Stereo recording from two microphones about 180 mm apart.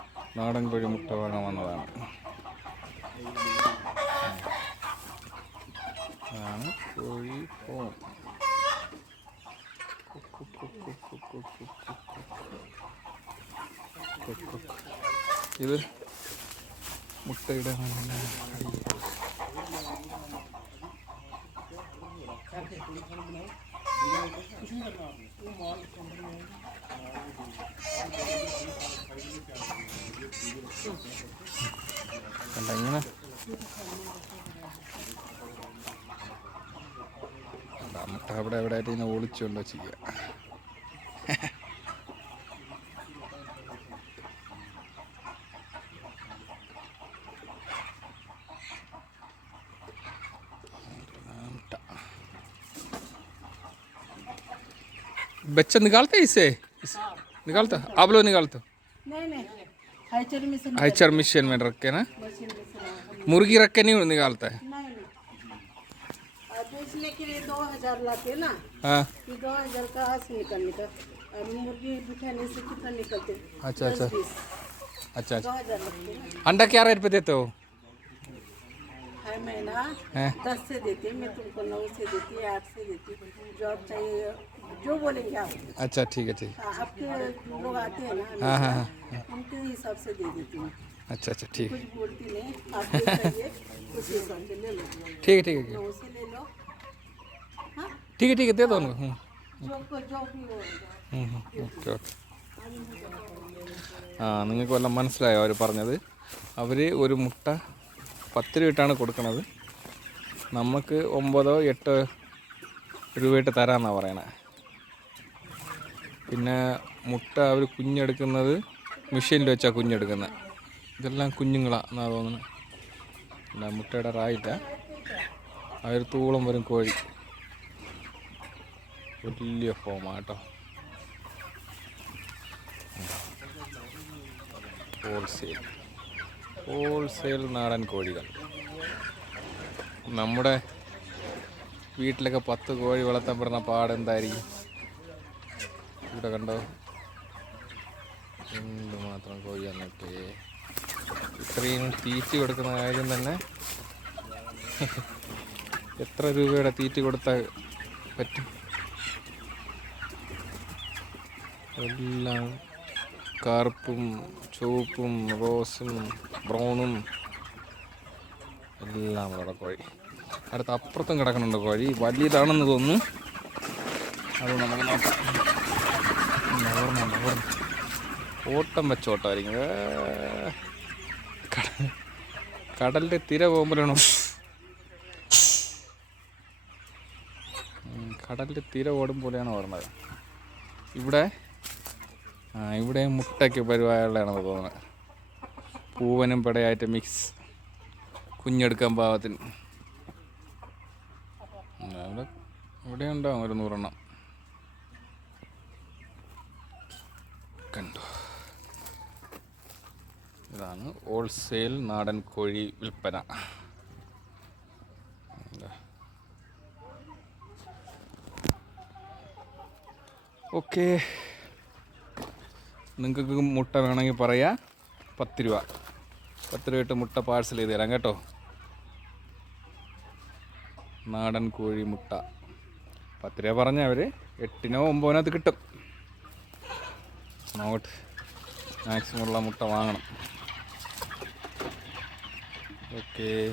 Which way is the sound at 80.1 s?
10° left (ahead or behind).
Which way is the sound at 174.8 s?
Centre (ahead or behind).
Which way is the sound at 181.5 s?
Centre (ahead or behind).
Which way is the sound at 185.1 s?
20° left (ahead or behind).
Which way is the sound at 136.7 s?
20° right (ahead or behind).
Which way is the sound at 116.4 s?
Centre (ahead or behind).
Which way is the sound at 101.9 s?
10° left (ahead or behind).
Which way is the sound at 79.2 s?
Centre (ahead or behind).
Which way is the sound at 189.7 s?
5° right (ahead or behind).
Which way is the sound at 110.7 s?
5° right (ahead or behind).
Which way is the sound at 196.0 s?
Centre (ahead or behind).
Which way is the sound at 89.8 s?
10° right (ahead or behind).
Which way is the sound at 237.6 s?
5° right (ahead or behind).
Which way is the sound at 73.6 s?
15° left (ahead or behind).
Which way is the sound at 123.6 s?
Centre (ahead or behind).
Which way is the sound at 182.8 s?
Centre (ahead or behind).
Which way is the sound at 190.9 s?
Centre (ahead or behind).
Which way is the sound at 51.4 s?
Centre (ahead or behind).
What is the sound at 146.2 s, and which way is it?
Speech, 10° right (ahead or behind).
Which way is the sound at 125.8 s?
Centre (ahead or behind).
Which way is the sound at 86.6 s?
10° right (ahead or behind).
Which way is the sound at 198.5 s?
Centre (ahead or behind).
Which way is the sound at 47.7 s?
55° left (ahead or behind).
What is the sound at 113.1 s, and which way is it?
Speech, centre (ahead or behind).